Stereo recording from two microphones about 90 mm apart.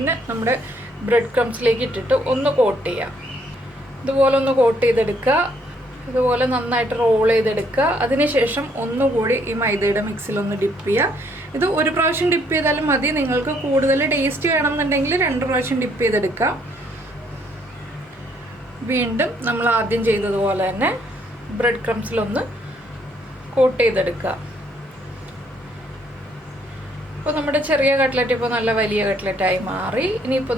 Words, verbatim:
പിന്നെ നമ്മുടെ ബ്രെഡ് ക്രംസിലേക്ക് ഇട്ടിട്ട് ഒന്ന് കോട്ട് ചെയ്യാം. ഇതുപോലെ ഒന്ന് കോട്ട് ചെയ്തെടുക്കുക. ഇതുപോലെ നന്നായിട്ട് റോൾ ചെയ്തെടുക്കുക. അതിനുശേഷം ഒന്നുകൂടി ഈ മൈദയുടെ മിക്സിലൊന്ന് ഡിപ്പ് ചെയ്യുക. ഇത് ഒരു പ്രാവശ്യം ഡിപ്പ് ചെയ്താലും മതി. നിങ്ങൾക്ക് കൂടുതൽ ടേസ്റ്റ് വേണമെന്നുണ്ടെങ്കിൽ രണ്ട് പ്രാവശ്യം ഡിപ്പ് ചെയ്തെടുക്കാം. വീണ്ടും നമ്മൾ ആദ്യം ചെയ്തതുപോലെ തന്നെ ബ്രെഡ് ക്രംസിലൊന്ന് കോട്ട് ചെയ്തെടുക്കുക. അപ്പോൾ നമ്മുടെ ചെറിയ കട്ട്ലറ്റ് ഇപ്പോൾ നല്ല വലിയ കട്ട്ലറ്റായി മാറി. ഇനിയിപ്പോൾ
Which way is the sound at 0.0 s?
25° right (ahead or behind).